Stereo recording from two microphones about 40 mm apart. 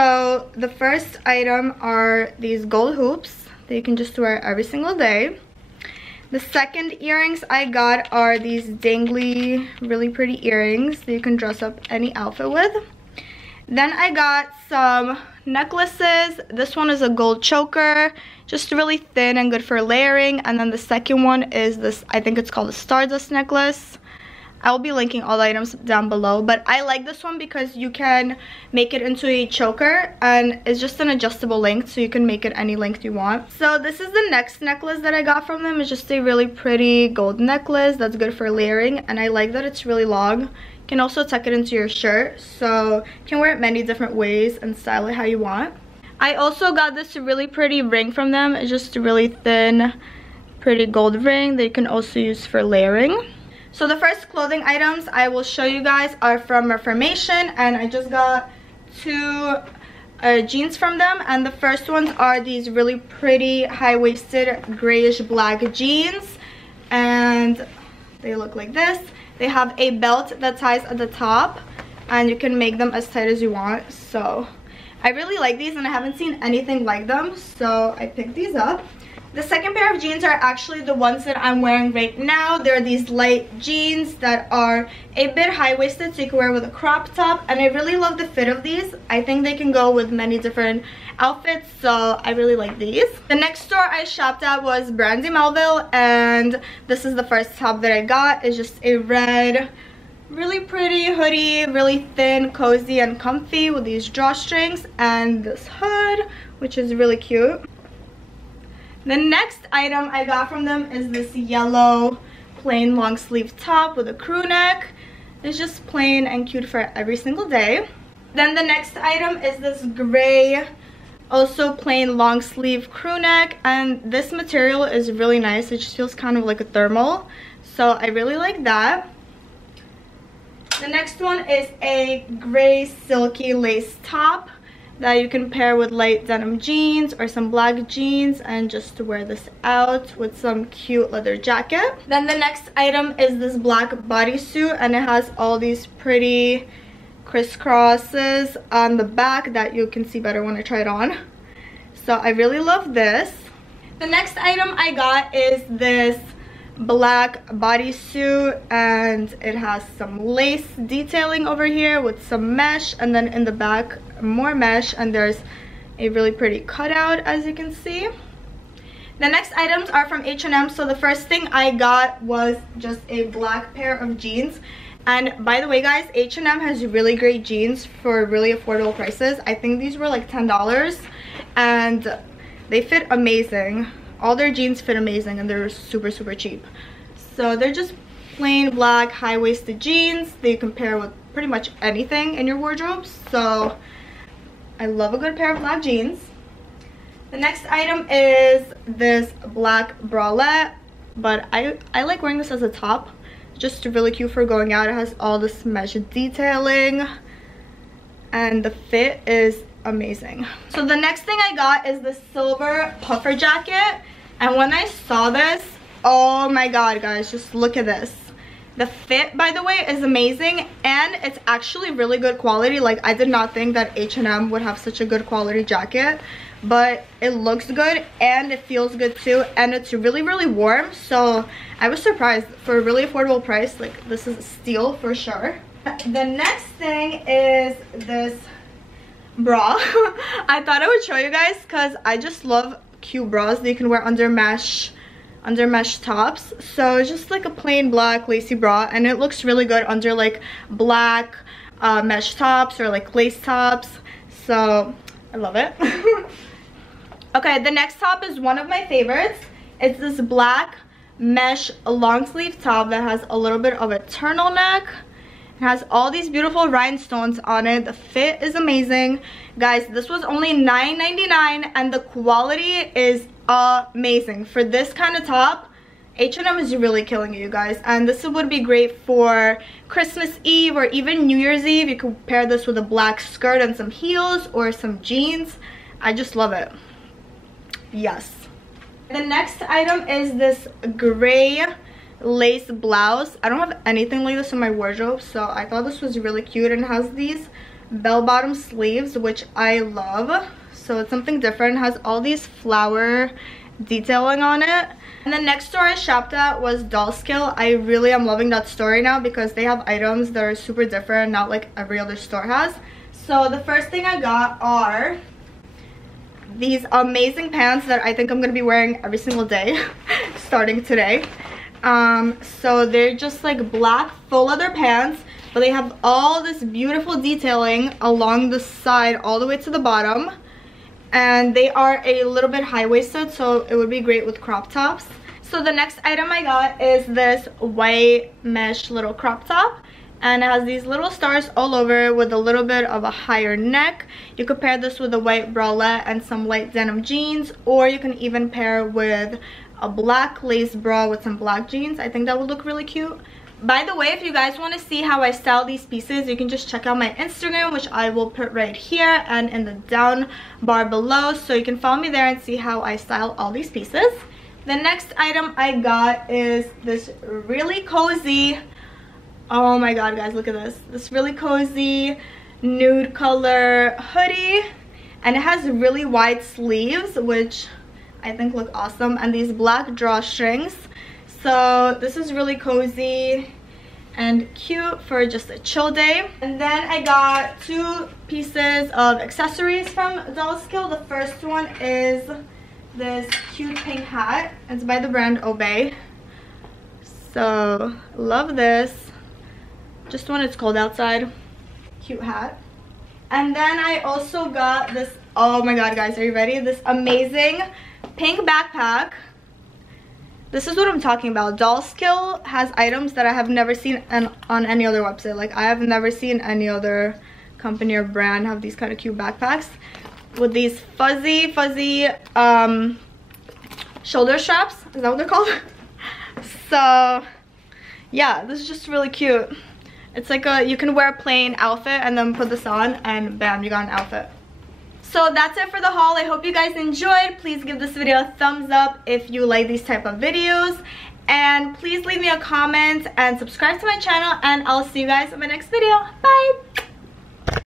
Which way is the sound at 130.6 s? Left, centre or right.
Centre.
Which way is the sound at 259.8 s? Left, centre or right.
Centre.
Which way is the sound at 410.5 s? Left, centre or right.
Centre.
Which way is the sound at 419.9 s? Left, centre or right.
Centre.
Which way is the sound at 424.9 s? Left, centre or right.
Centre.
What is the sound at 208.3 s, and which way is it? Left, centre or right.
A woman's voice, centre.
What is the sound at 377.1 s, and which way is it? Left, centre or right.
A woman's voice, centre.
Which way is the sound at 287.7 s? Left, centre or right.
Centre.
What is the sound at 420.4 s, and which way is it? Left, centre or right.
A woman's voice, centre.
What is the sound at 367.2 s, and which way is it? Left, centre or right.
A woman's voice, centre.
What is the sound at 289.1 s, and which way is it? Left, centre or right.
A woman's voice, centre.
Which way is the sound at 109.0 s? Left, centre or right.
Centre.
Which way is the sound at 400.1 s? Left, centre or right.
Centre.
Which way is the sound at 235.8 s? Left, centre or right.
Centre.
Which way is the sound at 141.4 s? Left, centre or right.
Centre.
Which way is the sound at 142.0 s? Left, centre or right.
Centre.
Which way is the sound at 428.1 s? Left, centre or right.
Centre.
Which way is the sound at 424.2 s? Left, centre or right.
Centre.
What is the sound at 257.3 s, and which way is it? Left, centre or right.
A woman's voice, centre.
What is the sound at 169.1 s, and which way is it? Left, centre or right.
A woman's voice, centre.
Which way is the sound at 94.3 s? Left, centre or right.
Centre.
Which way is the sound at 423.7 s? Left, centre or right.
Centre.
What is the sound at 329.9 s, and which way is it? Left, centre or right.
A woman's voice, centre.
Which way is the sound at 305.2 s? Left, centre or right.
Centre.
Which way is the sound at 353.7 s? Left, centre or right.
Centre.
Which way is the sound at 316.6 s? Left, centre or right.
Centre.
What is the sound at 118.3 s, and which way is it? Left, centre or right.
A woman's voice, centre.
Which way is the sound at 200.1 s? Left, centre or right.
Centre.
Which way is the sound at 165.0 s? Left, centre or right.
Centre.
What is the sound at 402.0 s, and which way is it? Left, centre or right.
A woman's voice, centre.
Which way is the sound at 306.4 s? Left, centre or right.
Centre.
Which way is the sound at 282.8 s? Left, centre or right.
Centre.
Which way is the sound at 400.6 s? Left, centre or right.
Centre.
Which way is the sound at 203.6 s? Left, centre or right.
Centre.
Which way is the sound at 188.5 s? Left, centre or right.
Centre.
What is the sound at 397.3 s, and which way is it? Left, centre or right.
A woman's voice, centre.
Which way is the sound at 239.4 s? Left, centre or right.
Centre.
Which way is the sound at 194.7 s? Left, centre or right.
Centre.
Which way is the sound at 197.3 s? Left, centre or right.
Centre.